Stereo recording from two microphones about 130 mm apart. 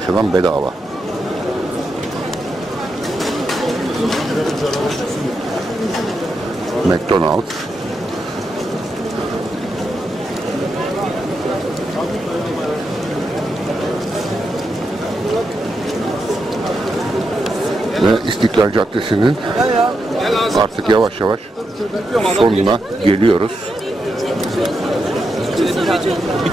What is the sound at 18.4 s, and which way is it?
Speech, 35° right (ahead or behind).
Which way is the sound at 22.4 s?
45° right (ahead or behind).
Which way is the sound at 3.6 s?
Centre (ahead or behind).